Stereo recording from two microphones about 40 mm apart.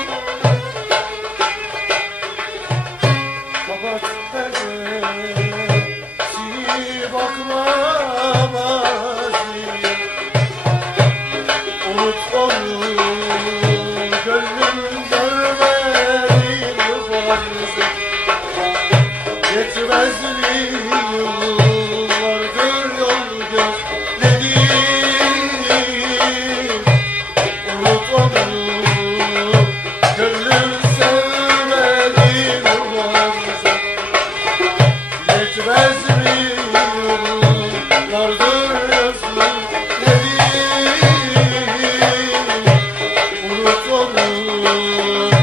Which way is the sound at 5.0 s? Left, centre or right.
Right.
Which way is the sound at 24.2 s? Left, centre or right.
Right.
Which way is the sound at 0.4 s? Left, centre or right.
Right.